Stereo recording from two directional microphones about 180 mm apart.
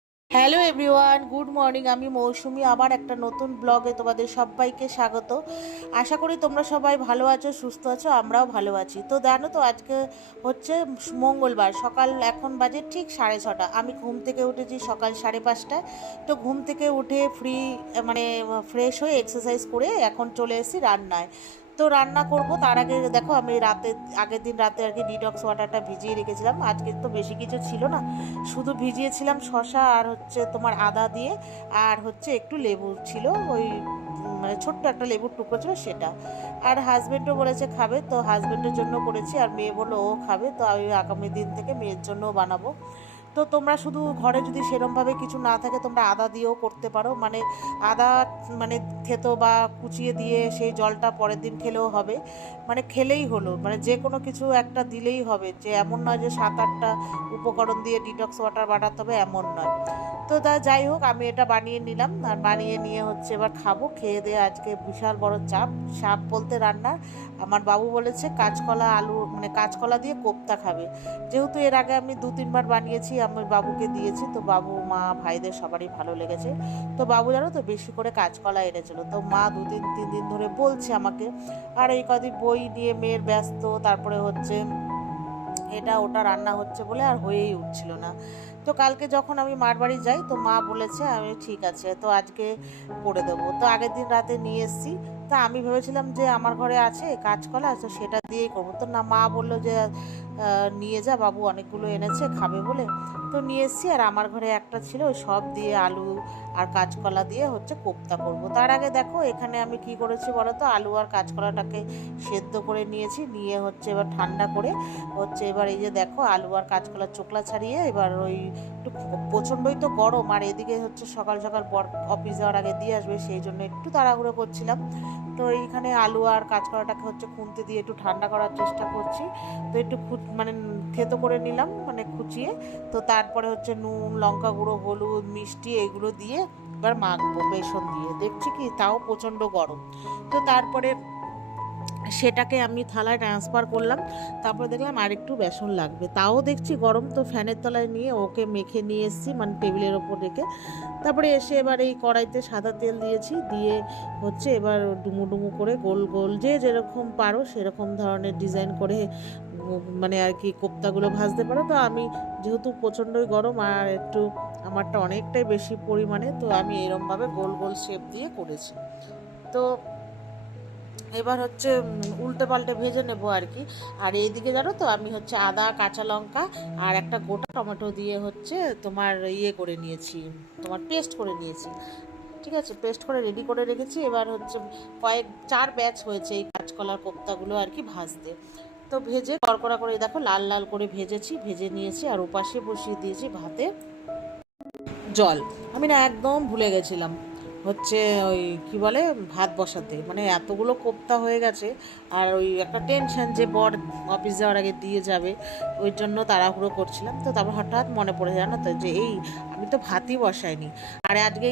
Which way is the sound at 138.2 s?
30° right (ahead or behind).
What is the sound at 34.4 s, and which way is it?
Speech, 45° right (ahead or behind).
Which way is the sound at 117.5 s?
45° right (ahead or behind).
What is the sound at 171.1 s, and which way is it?
Speech, 15° right (ahead or behind).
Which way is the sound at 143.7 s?
40° right (ahead or behind).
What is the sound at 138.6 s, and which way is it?
Speech, 45° right (ahead or behind).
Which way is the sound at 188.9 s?
20° right (ahead or behind).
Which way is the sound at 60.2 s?
45° right (ahead or behind).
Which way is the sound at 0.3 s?
50° right (ahead or behind).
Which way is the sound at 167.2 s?
Centre (ahead or behind).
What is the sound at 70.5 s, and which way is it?
Speech, 45° right (ahead or behind).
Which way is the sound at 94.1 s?
45° right (ahead or behind).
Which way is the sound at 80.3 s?
45° right (ahead or behind).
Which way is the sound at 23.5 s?
45° right (ahead or behind).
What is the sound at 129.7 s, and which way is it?
Speech, 40° right (ahead or behind).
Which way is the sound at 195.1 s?
35° right (ahead or behind).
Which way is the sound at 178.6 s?
45° right (ahead or behind).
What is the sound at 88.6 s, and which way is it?
Speech, 50° right (ahead or behind).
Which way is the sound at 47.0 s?
40° right (ahead or behind).